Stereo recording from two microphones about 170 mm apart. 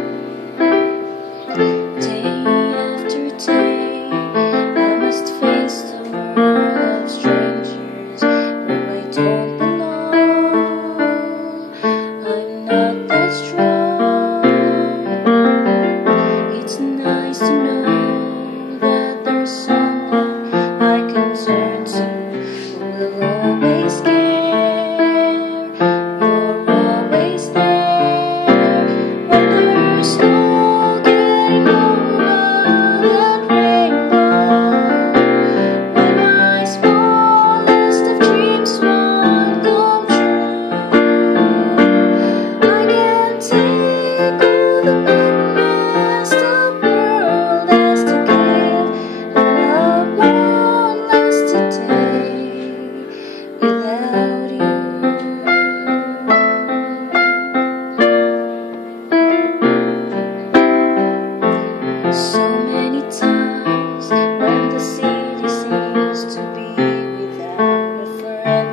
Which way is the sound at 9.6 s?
55° left (ahead or behind).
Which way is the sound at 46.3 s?
50° left (ahead or behind).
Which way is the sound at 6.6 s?
55° left (ahead or behind).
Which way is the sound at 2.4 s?
55° left (ahead or behind).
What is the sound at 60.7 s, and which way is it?
Music, 50° left (ahead or behind).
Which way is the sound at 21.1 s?
55° left (ahead or behind).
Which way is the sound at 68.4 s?
55° left (ahead or behind).